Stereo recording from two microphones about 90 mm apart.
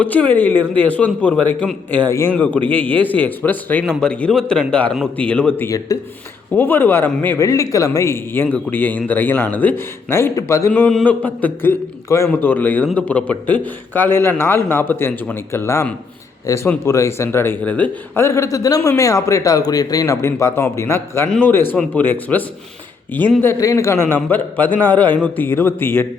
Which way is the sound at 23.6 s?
35° left (ahead or behind).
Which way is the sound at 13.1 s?
15° left (ahead or behind).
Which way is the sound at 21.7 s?
10° left (ahead or behind).